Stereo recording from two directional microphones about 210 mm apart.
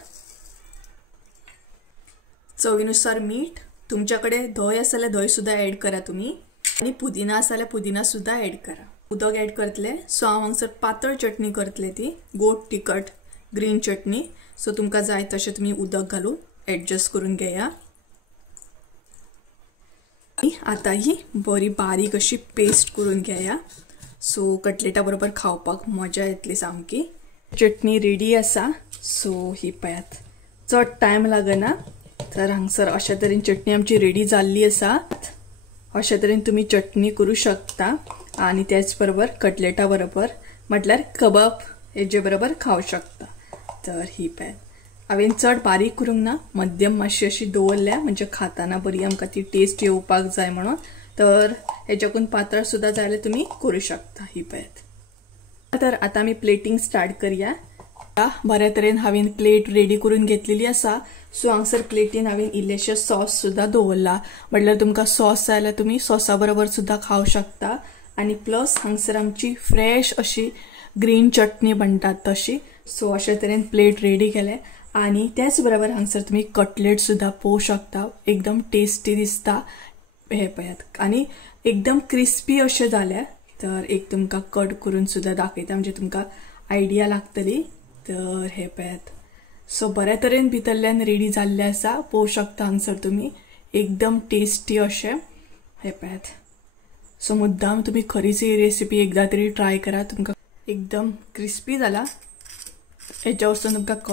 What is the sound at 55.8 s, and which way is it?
Speech, 45° left (ahead or behind).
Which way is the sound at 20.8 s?
60° left (ahead or behind).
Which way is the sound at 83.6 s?
45° left (ahead or behind).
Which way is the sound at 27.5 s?
40° left (ahead or behind).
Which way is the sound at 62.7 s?
40° left (ahead or behind).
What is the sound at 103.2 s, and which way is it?
Speech, 50° left (ahead or behind).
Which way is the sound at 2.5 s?
65° left (ahead or behind).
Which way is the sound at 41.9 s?
45° left (ahead or behind).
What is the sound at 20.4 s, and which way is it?
Speech, 65° left (ahead or behind).